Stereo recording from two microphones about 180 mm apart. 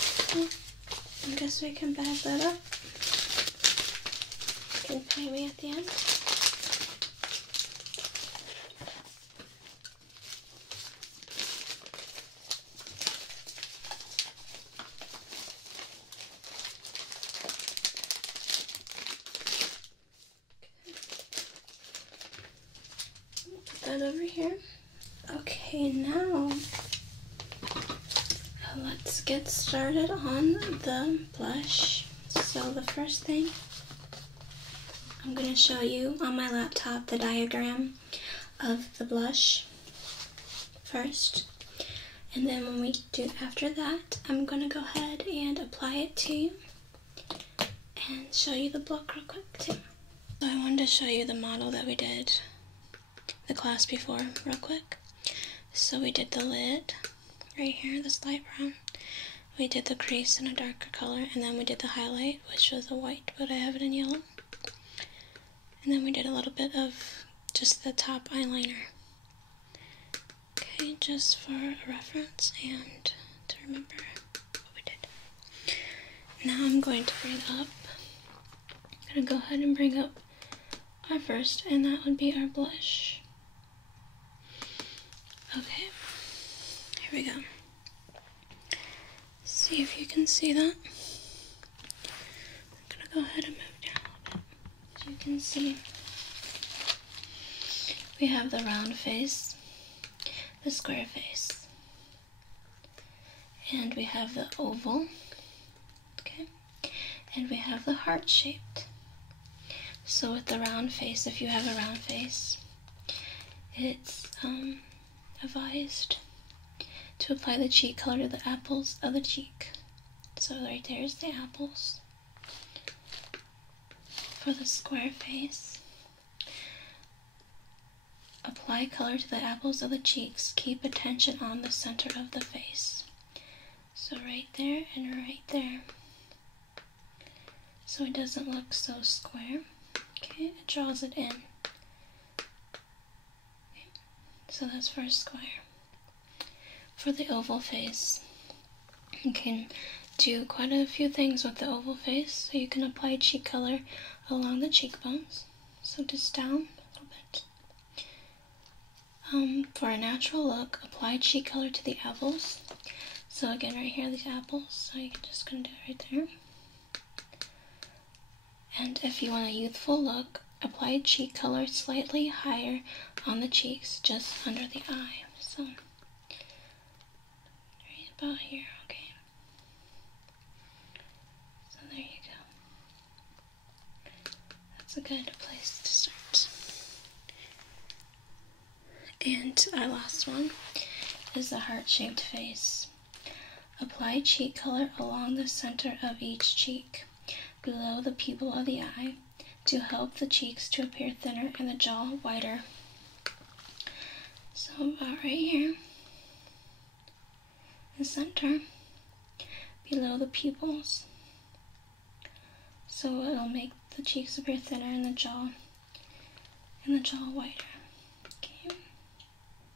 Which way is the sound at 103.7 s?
50° left (ahead or behind).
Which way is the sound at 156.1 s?
45° left (ahead or behind).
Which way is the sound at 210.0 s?
50° left (ahead or behind).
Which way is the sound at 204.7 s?
50° left (ahead or behind).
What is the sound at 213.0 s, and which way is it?
Female singing, 55° left (ahead or behind).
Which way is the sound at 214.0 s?
50° left (ahead or behind).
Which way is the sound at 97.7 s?
50° left (ahead or behind).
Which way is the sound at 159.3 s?
45° left (ahead or behind).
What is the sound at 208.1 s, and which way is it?
Speech, 50° left (ahead or behind).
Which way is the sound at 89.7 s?
90° left.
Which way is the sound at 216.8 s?
50° left (ahead or behind).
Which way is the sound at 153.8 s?
60° left (ahead or behind).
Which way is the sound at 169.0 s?
50° left (ahead or behind).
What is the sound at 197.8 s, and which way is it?
Speech, 55° left (ahead or behind).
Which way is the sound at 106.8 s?
50° left (ahead or behind).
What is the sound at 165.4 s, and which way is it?
Speech, 50° left (ahead or behind).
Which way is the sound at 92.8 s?
35° left (ahead or behind).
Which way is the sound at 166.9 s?
5° right (ahead or behind).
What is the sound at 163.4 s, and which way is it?
Speech, 50° left (ahead or behind).